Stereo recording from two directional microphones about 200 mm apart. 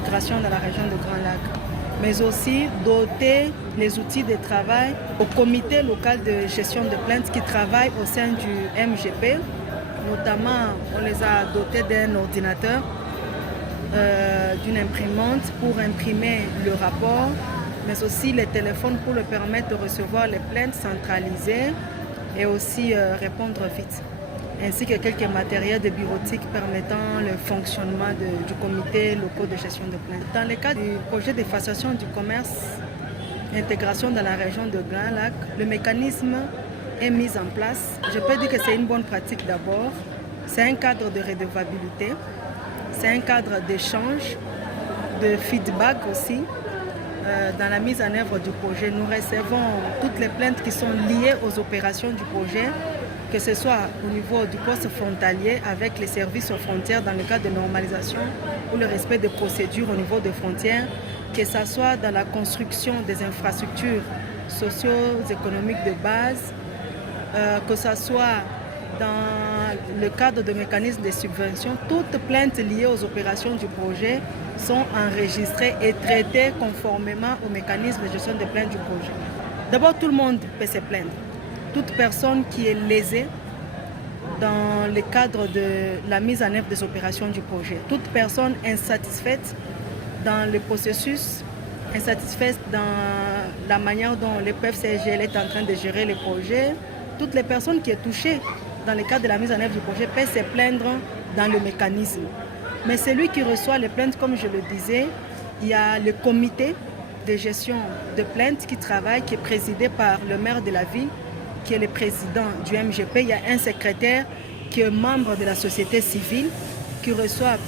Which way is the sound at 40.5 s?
55° right (ahead or behind).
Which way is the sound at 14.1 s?
55° right (ahead or behind).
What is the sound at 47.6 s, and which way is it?
Speech, 60° right (ahead or behind).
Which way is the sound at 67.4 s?
55° right (ahead or behind).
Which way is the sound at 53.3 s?
50° right (ahead or behind).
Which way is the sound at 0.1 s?
55° right (ahead or behind).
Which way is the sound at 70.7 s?
55° right (ahead or behind).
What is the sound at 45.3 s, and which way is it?
Speech, 55° right (ahead or behind).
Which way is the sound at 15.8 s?
55° right (ahead or behind).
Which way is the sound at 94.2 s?
50° right (ahead or behind).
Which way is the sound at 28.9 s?
50° right (ahead or behind).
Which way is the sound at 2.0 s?
50° right (ahead or behind).